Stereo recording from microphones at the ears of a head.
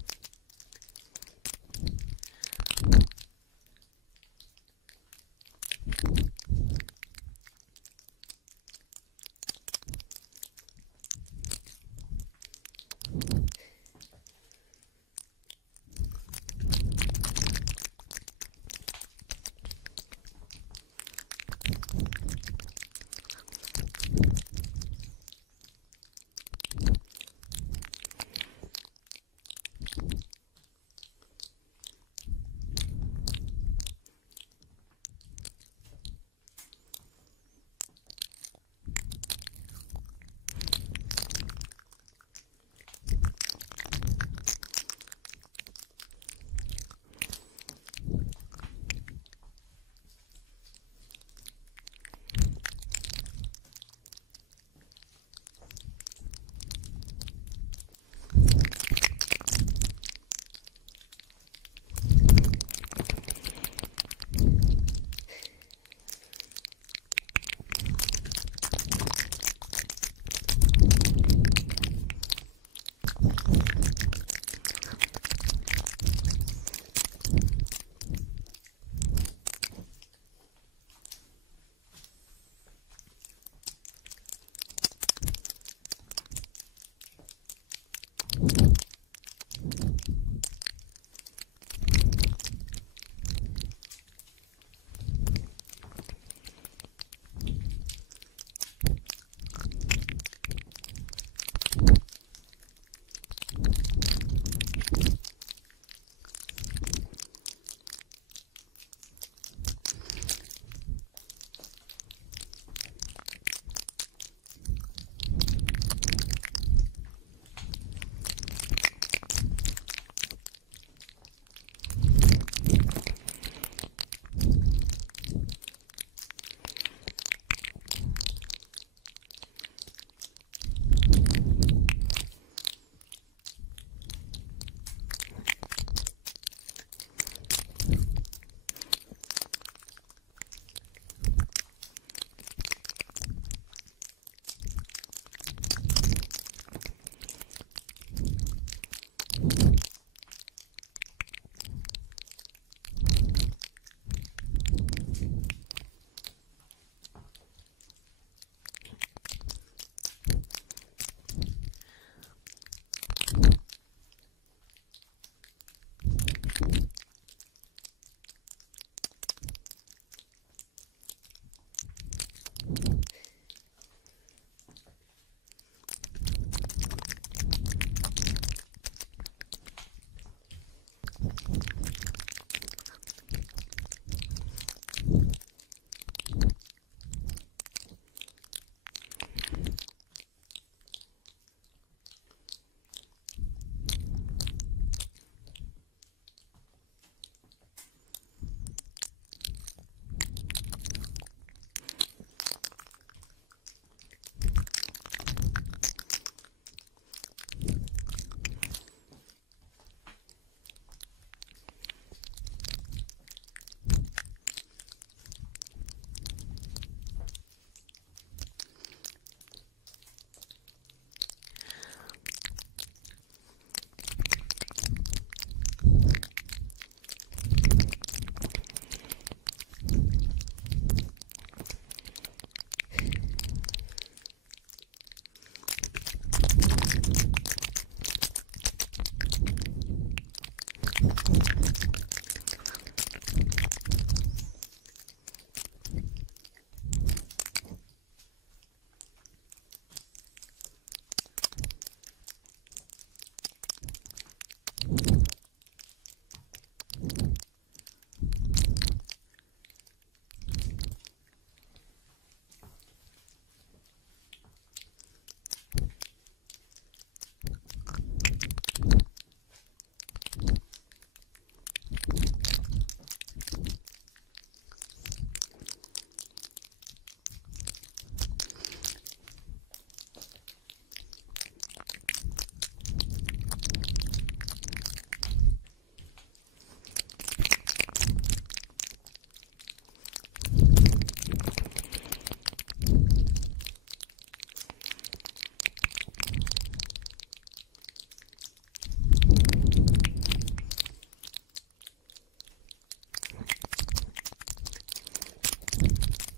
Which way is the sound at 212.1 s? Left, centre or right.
Right.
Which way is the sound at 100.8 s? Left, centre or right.
Right.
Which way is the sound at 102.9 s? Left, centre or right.
Left.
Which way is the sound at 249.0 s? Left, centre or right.
Right.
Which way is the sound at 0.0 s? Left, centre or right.
Left.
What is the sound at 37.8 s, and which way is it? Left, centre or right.
Crunch, right.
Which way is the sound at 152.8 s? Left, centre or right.
Right.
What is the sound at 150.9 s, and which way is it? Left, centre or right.
Chewing, left.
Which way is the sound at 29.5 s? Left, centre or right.
Left.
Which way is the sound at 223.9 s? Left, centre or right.
Left.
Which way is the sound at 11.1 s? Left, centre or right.
Left.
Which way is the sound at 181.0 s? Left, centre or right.
Right.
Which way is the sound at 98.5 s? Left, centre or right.
Right.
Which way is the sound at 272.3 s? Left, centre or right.
Right.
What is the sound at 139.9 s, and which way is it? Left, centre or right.
Chewing, right.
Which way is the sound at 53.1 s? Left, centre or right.
Right.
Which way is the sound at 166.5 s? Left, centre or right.
Left.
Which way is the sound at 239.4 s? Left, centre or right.
Right.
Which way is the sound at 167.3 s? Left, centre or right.
Right.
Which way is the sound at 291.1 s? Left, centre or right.
Left.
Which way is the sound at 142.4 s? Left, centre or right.
Left.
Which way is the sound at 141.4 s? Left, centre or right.
Right.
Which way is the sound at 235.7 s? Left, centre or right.
Left.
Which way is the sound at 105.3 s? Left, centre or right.
Left.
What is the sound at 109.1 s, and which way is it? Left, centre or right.
Crumpling, right.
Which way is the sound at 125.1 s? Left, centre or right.
Left.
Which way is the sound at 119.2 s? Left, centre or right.
Left.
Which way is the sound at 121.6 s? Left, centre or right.
Right.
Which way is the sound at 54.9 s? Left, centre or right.
Left.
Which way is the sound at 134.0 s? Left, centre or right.
Left.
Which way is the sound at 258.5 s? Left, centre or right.
Right.